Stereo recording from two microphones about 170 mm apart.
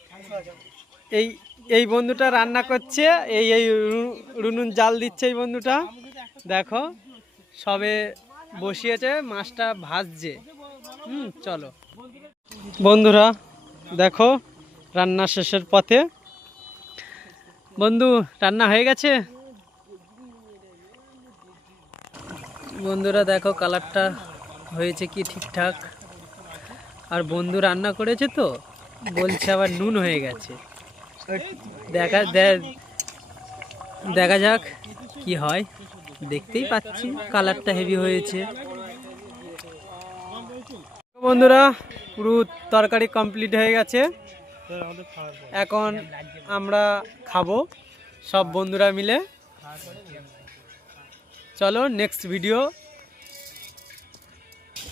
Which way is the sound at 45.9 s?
90° right.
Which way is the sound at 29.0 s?
65° right (ahead or behind).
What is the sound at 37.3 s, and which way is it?
Speech, centre (ahead or behind).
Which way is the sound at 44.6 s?
50° right (ahead or behind).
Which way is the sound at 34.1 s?
Centre (ahead or behind).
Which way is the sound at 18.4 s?
Centre (ahead or behind).